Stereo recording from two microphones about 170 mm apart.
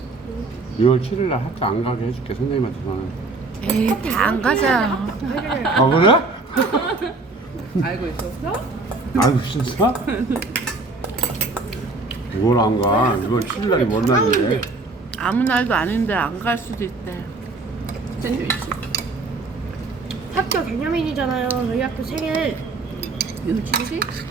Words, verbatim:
유월 칠일 날 학교 안 가게 해줄게 선생님한테 전화. 에이 다 안 가자. 아 그래? 알고 있었어? 알고 있었어? 뭘 안 가? 유월 칠일 날이 뭔 날인데? 아무 날도 아닌데 안 갈 수도 있대. 학교 개념일이잖아요. 저희 학교 생일 유월 칠일이?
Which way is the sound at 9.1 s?
25° left (ahead or behind).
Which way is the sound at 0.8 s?
35° left (ahead or behind).